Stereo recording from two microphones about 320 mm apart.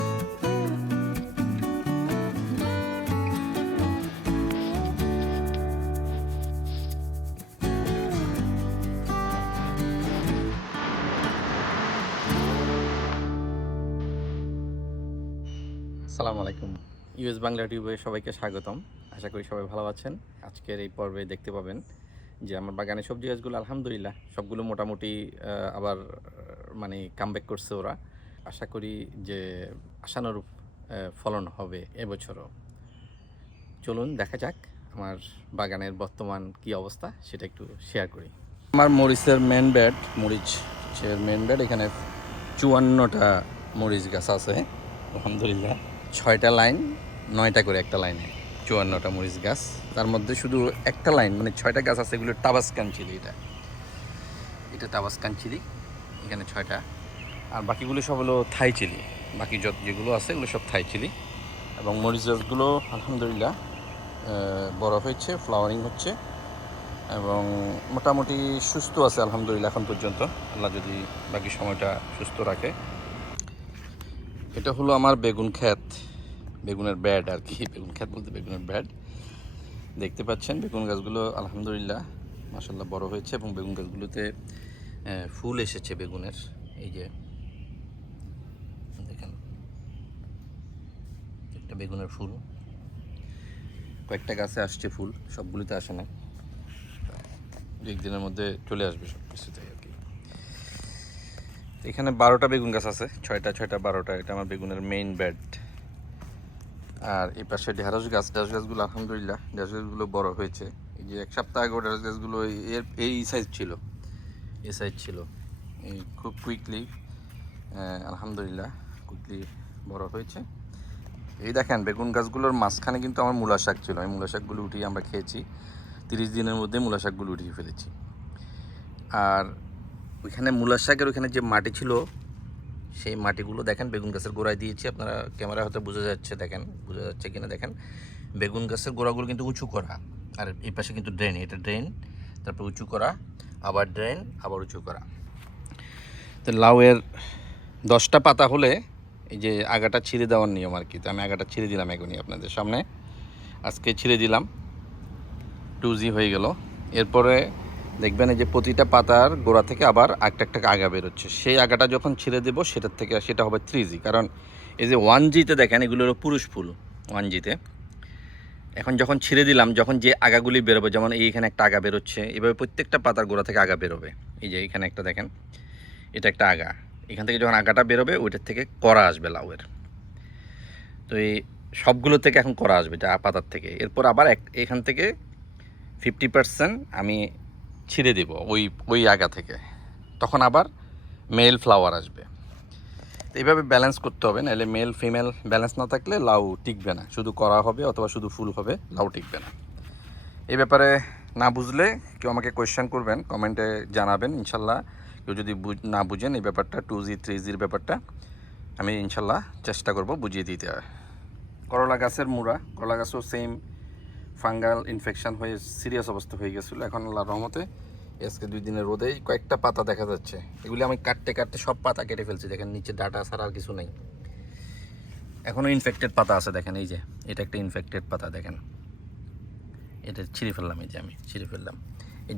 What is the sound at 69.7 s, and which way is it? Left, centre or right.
Speech, centre.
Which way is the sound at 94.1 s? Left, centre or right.
Centre.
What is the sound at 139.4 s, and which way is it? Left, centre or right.
Speech, centre.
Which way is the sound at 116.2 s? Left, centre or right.
Centre.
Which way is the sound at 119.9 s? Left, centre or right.
Centre.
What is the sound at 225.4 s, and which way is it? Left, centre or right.
Speech, centre.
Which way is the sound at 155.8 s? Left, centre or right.
Centre.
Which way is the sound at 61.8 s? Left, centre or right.
Centre.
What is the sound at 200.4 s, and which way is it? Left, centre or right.
Speech, centre.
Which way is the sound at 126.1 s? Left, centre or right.
Centre.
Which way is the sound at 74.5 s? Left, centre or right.
Centre.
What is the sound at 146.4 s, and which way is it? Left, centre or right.
Speech, centre.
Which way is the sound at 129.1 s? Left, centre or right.
Centre.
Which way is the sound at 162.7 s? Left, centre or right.
Centre.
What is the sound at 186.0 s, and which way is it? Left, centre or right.
Speech, centre.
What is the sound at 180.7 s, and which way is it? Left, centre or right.
Speech, centre.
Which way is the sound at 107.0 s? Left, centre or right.
Centre.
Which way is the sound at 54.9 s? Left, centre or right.
Centre.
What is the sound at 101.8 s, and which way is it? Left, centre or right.
Speech, centre.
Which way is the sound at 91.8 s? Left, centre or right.
Centre.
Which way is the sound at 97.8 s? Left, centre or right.
Centre.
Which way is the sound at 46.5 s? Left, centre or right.
Centre.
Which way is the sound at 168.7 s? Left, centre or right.
Centre.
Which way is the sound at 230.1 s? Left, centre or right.
Centre.